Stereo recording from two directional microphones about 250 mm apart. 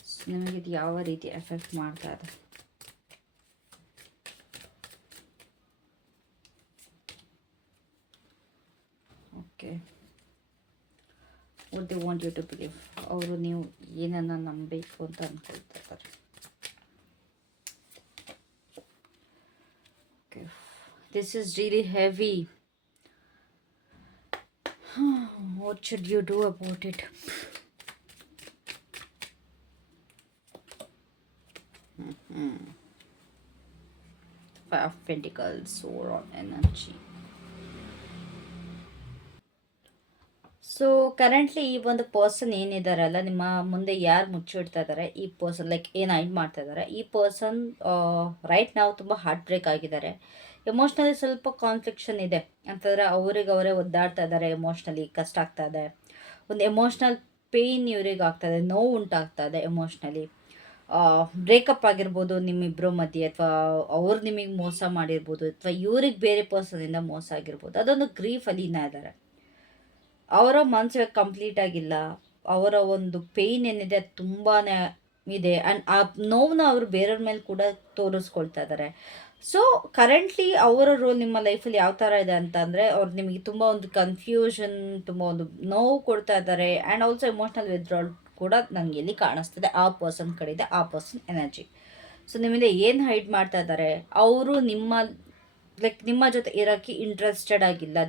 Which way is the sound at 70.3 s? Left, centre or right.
Right.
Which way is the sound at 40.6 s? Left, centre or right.
Right.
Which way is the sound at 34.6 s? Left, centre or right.
Right.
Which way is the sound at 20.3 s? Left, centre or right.
Right.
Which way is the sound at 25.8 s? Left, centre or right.
Right.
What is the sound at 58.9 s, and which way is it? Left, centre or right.
Speech, right.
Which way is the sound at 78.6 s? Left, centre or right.
Right.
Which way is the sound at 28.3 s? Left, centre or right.
Right.